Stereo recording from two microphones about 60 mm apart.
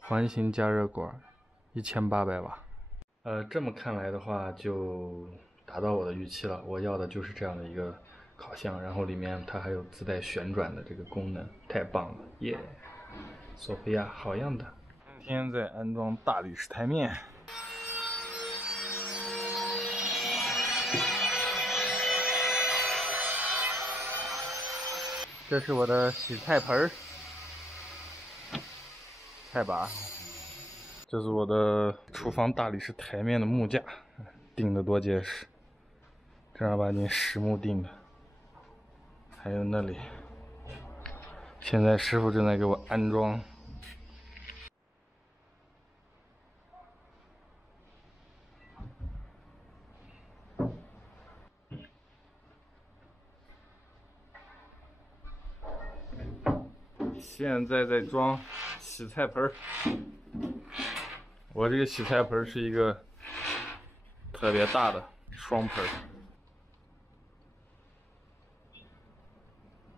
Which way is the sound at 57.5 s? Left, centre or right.
Centre.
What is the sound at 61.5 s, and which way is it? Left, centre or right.
Speech, centre.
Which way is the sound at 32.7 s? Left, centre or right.
Centre.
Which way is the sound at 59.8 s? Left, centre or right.
Centre.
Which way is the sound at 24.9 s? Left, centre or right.
Centre.